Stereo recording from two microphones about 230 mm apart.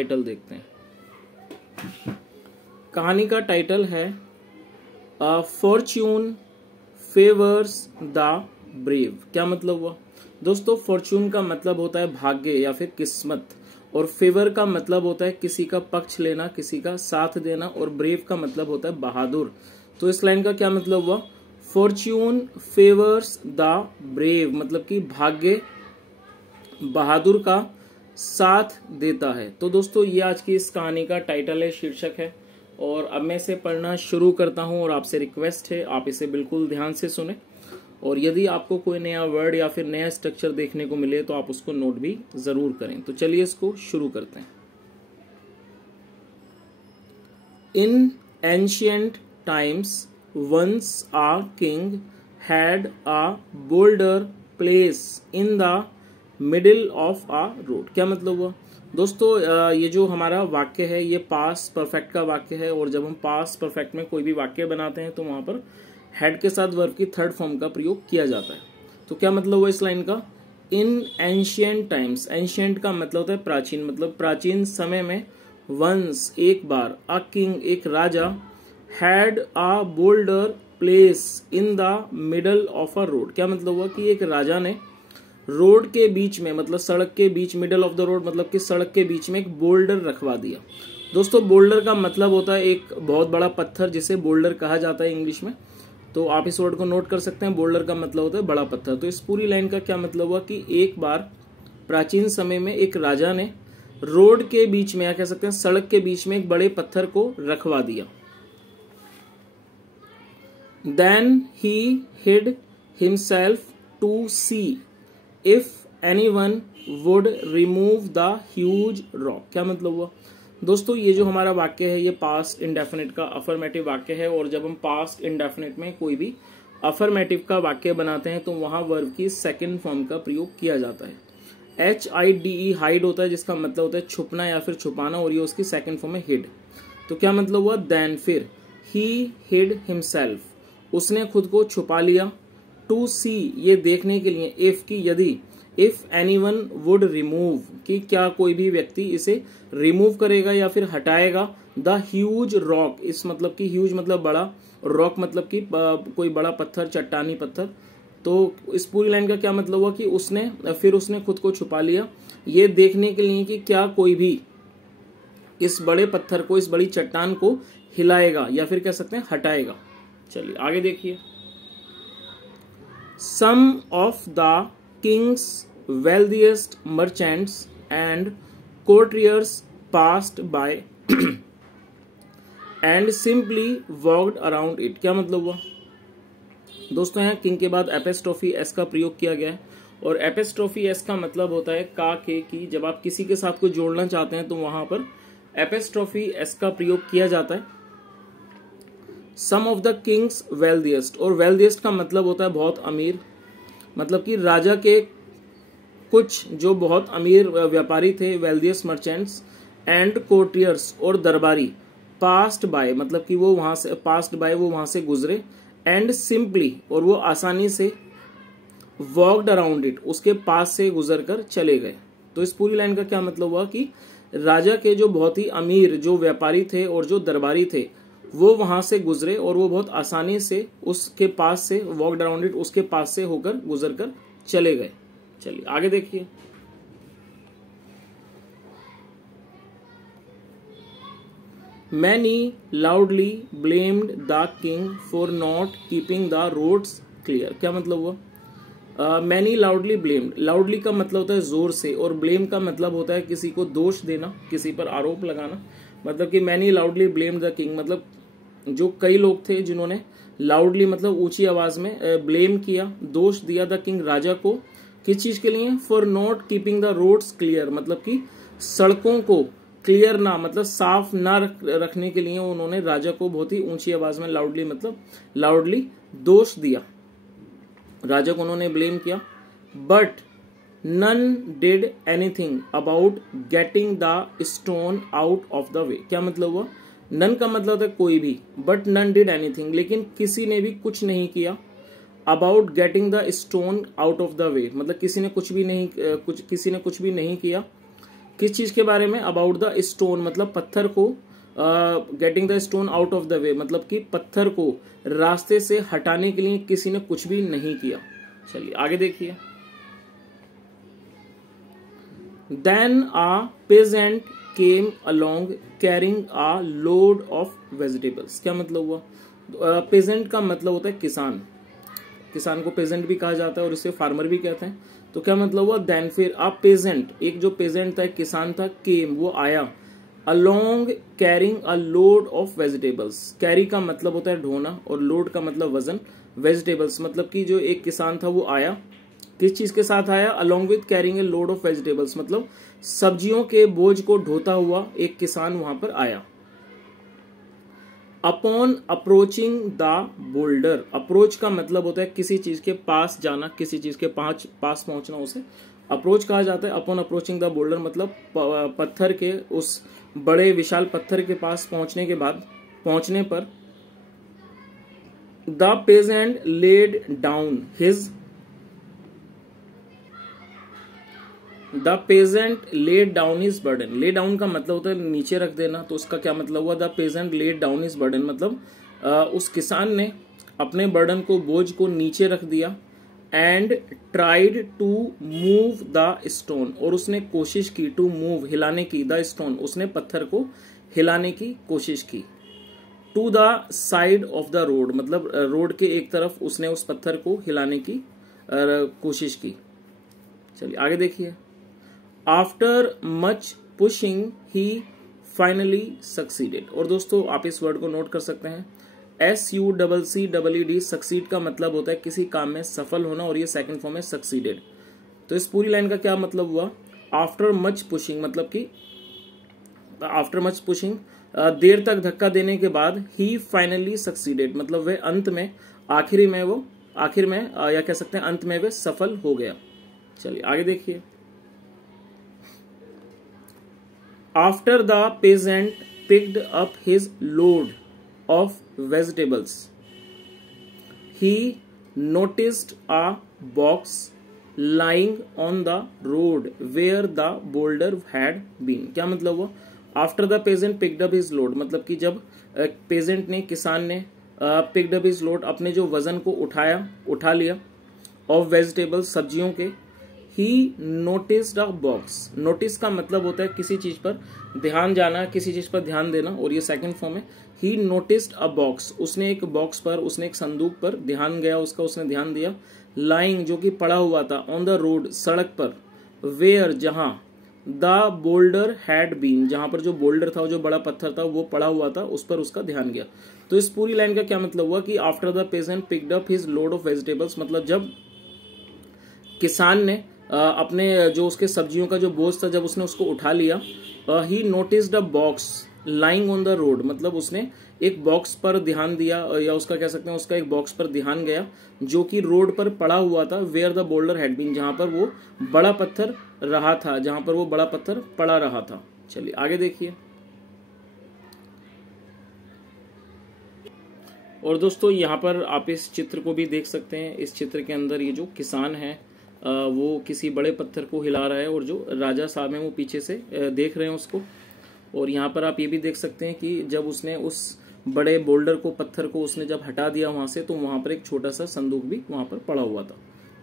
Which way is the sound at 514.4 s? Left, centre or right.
Centre.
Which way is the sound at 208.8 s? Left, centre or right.
Centre.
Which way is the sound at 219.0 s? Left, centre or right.
Centre.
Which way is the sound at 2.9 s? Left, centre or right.
Centre.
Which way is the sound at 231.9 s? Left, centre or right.
Centre.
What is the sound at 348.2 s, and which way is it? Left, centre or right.
Speech, centre.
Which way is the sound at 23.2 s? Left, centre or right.
Centre.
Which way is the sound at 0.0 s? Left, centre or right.
Centre.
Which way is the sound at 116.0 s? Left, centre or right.
Centre.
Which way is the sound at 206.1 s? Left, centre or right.
Centre.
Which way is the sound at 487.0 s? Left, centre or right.
Centre.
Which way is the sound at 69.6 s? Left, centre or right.
Centre.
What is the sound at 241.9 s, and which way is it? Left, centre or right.
A man's voice, centre.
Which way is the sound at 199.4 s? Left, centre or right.
Centre.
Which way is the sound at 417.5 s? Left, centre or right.
Centre.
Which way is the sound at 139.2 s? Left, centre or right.
Centre.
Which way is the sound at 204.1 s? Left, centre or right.
Centre.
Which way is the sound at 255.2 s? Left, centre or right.
Centre.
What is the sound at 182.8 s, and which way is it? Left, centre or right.
Speech, centre.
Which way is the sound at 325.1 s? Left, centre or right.
Centre.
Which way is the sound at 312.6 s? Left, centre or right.
Centre.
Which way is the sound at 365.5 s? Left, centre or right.
Centre.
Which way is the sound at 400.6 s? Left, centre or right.
Centre.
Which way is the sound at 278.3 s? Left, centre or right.
Centre.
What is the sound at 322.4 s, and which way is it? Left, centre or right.
Speech, centre.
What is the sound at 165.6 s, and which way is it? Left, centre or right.
Speech, centre.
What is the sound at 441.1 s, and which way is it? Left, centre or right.
Speech, centre.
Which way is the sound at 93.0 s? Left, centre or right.
Centre.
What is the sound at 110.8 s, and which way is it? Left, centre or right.
Speech, centre.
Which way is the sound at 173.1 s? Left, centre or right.
Centre.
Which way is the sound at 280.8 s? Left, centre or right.
Centre.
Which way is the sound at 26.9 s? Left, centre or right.
Centre.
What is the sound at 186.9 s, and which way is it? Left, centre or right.
Speech, centre.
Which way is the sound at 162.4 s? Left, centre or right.
Centre.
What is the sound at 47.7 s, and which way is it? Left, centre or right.
Speech, centre.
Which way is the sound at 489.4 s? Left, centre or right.
Centre.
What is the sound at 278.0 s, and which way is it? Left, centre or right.
A man's voice, centre.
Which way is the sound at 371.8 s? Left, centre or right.
Centre.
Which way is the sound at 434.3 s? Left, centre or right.
Centre.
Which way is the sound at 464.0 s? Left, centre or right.
Centre.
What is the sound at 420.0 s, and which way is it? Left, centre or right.
Speech, centre.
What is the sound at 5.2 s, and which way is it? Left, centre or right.
Speech, centre.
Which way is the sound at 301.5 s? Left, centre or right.
Centre.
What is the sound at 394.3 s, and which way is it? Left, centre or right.
Speech, centre.